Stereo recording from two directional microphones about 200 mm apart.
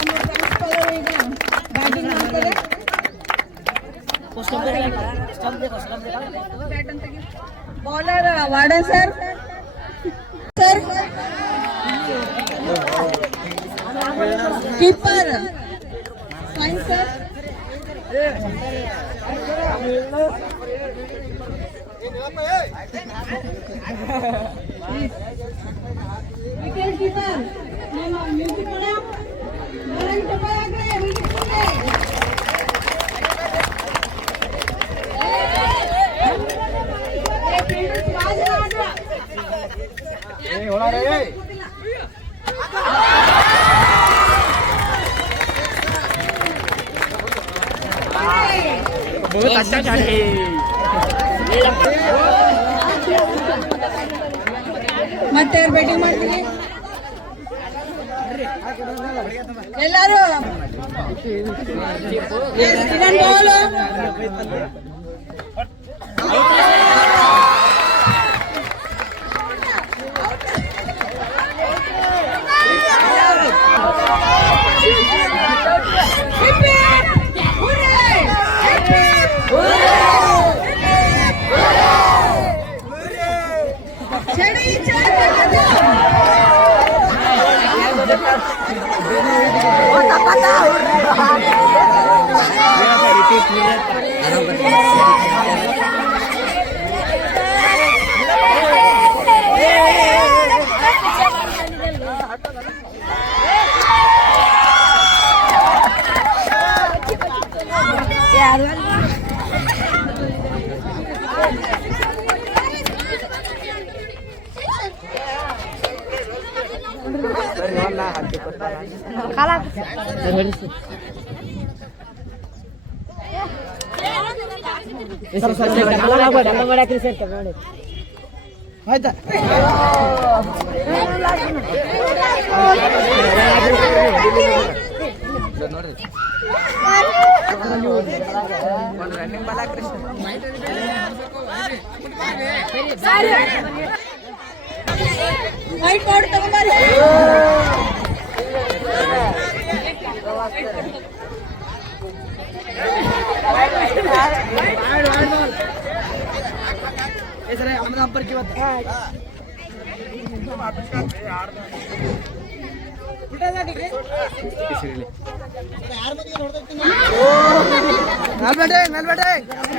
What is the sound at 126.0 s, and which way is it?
Speech, 25° right (ahead or behind).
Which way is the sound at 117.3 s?
5° right (ahead or behind).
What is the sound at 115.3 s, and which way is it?
Chop, 15° left (ahead or behind).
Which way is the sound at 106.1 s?
15° left (ahead or behind).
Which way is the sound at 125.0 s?
30° right (ahead or behind).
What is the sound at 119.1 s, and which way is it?
A woman's voice, 5° right (ahead or behind).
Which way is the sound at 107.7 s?
65° right (ahead or behind).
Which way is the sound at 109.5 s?
55° right (ahead or behind).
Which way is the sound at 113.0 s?
55° right (ahead or behind).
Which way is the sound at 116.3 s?
25° right (ahead or behind).